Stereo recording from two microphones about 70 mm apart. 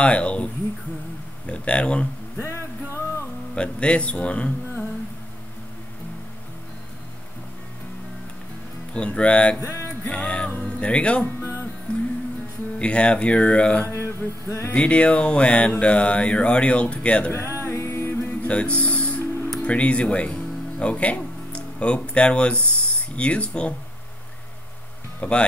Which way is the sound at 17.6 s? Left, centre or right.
Left.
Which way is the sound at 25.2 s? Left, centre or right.
Centre.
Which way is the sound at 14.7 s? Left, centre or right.
Centre.